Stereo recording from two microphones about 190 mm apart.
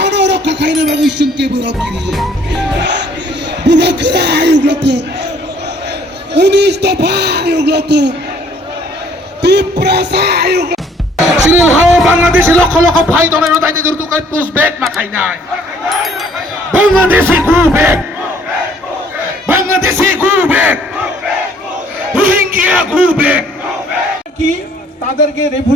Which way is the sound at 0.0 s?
65° right (ahead or behind).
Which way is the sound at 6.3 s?
60° right (ahead or behind).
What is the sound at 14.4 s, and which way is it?
A man's voice, 10° right (ahead or behind).